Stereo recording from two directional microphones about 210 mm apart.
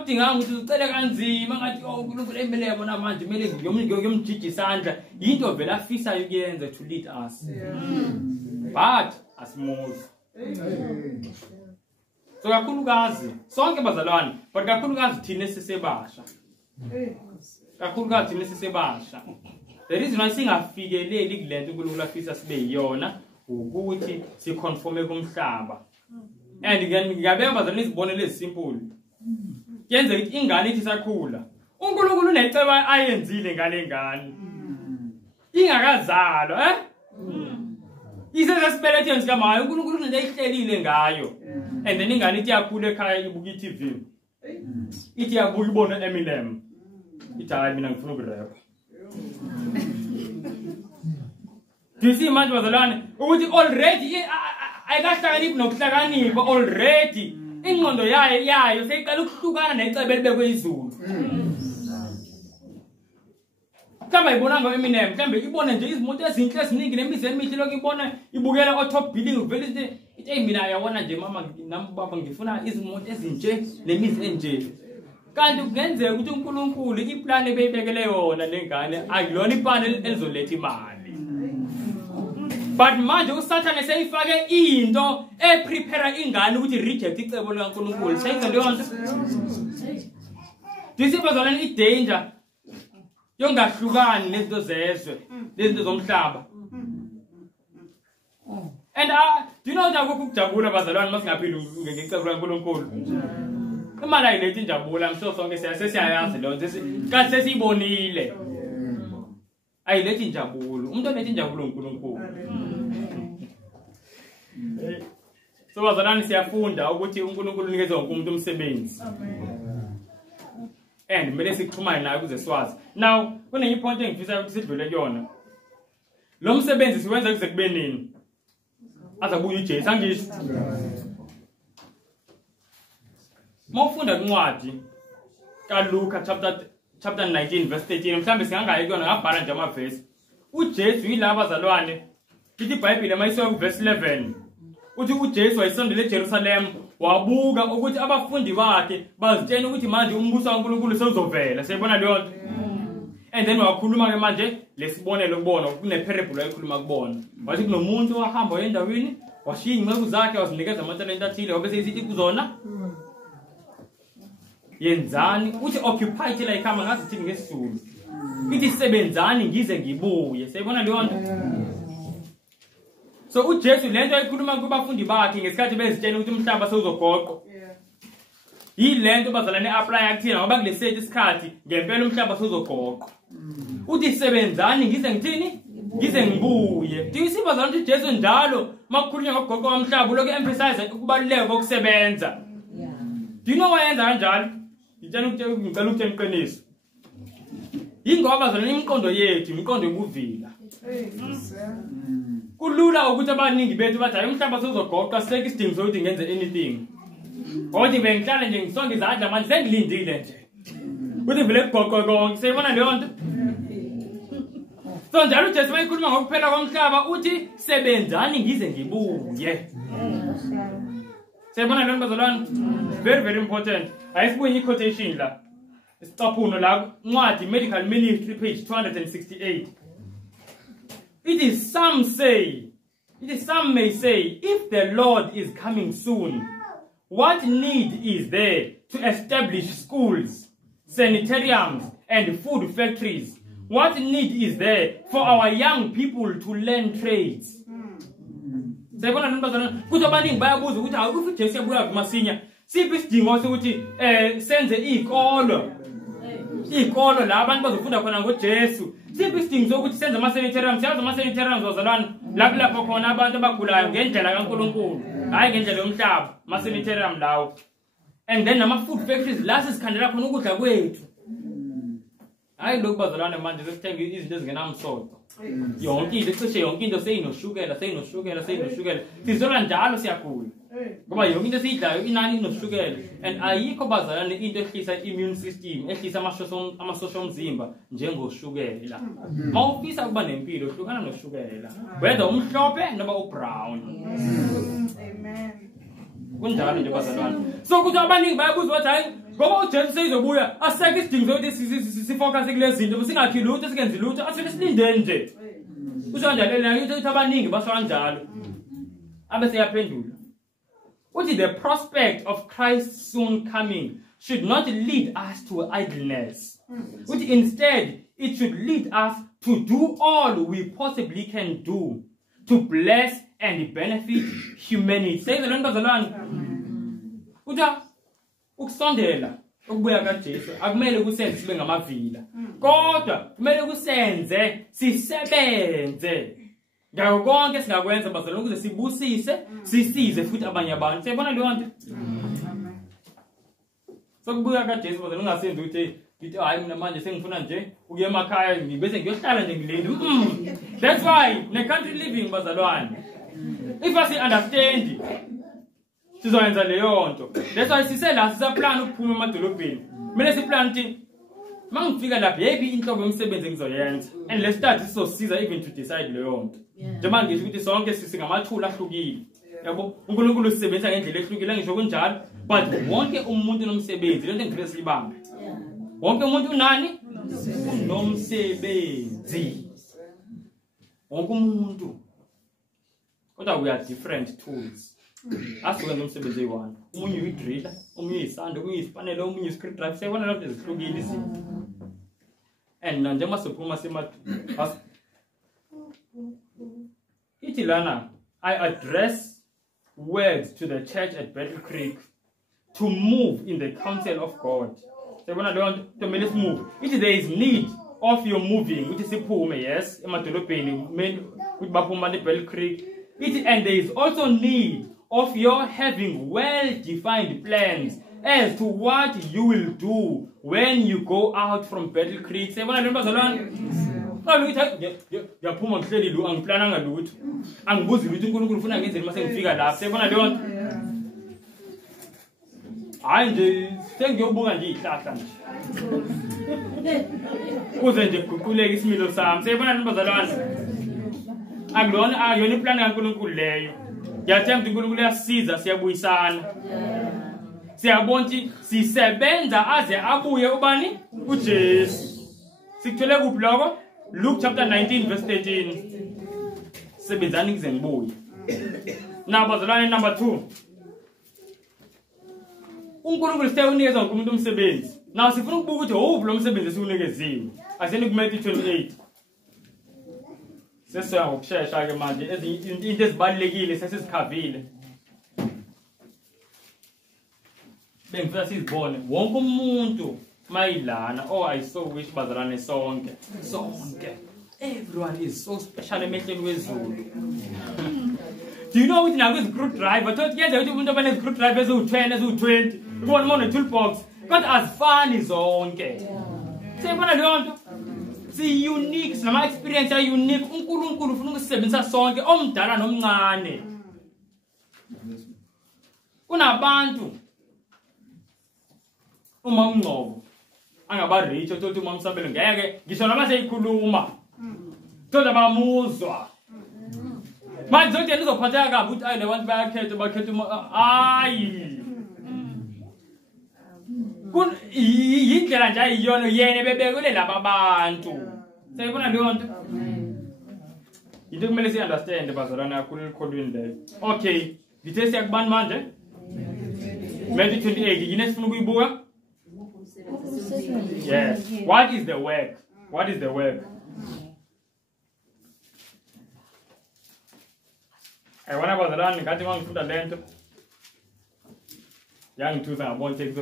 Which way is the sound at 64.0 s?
5° right (ahead or behind).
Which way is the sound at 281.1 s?
5° right (ahead or behind).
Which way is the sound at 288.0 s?
5° right (ahead or behind).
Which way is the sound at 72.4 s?
Centre (ahead or behind).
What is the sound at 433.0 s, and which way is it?
A man's voice, 5° right (ahead or behind).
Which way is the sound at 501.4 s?
Centre (ahead or behind).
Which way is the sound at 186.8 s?
Centre (ahead or behind).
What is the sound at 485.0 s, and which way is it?
A man's voice, centre (ahead or behind).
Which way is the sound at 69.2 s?
5° right (ahead or behind).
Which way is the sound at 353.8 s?
5° right (ahead or behind).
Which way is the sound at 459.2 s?
Centre (ahead or behind).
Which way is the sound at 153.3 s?
10° right (ahead or behind).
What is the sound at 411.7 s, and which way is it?
Speech, 5° right (ahead or behind).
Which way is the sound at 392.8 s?
Centre (ahead or behind).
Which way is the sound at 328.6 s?
5° right (ahead or behind).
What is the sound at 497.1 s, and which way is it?
Speech, 5° right (ahead or behind).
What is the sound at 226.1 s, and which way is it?
Speech, centre (ahead or behind).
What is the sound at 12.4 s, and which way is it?
Speech, centre (ahead or behind).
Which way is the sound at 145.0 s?
5° right (ahead or behind).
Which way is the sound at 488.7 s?
Centre (ahead or behind).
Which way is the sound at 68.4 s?
Centre (ahead or behind).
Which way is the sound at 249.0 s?
10° right (ahead or behind).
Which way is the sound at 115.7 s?
5° right (ahead or behind).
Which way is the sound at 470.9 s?
5° right (ahead or behind).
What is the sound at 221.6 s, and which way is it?
Speech, 5° right (ahead or behind).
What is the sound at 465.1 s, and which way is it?
Speech, 5° right (ahead or behind).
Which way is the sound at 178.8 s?
10° right (ahead or behind).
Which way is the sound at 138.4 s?
Centre (ahead or behind).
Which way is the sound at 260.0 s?
5° right (ahead or behind).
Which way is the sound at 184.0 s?
5° right (ahead or behind).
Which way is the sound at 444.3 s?
5° right (ahead or behind).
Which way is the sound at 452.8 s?
Centre (ahead or behind).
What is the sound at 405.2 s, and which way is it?
Speech, 5° right (ahead or behind).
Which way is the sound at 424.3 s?
10° right (ahead or behind).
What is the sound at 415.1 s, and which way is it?
A man's voice, 5° right (ahead or behind).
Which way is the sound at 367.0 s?
5° right (ahead or behind).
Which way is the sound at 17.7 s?
5° right (ahead or behind).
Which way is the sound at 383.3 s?
5° right (ahead or behind).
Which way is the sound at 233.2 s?
5° right (ahead or behind).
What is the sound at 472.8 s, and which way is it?
Speech, centre (ahead or behind).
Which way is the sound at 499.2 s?
5° right (ahead or behind).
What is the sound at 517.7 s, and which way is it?
Speech, 5° right (ahead or behind).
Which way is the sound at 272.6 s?
5° right (ahead or behind).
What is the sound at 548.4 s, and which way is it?
A man's voice, centre (ahead or behind).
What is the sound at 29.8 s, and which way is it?
Speech, centre (ahead or behind).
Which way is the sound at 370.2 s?
5° right (ahead or behind).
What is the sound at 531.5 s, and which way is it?
A man's voice, 5° right (ahead or behind).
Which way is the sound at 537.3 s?
5° right (ahead or behind).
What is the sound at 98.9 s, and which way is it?
Speech, 5° right (ahead or behind).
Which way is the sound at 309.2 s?
5° right (ahead or behind).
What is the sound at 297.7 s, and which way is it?
A man's voice, 10° right (ahead or behind).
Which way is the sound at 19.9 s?
5° right (ahead or behind).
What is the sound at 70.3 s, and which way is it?
Speech, centre (ahead or behind).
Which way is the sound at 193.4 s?
5° right (ahead or behind).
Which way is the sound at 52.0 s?
10° right (ahead or behind).